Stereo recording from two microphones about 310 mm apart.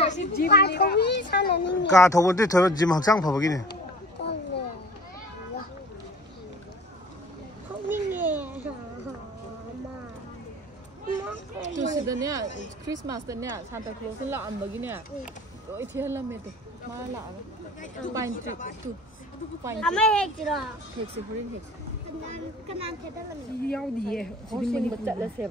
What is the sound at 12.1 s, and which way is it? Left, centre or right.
Speech, centre.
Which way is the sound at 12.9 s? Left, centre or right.
Centre.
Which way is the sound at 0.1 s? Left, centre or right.
Left.